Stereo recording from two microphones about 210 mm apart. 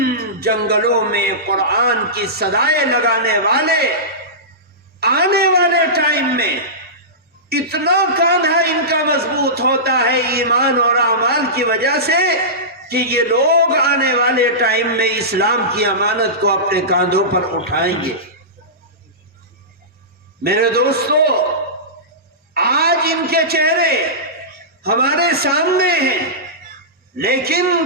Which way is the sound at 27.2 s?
45° right (ahead or behind).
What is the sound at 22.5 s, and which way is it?
A man's voice, 45° right (ahead or behind).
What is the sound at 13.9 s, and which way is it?
A man's voice, 50° right (ahead or behind).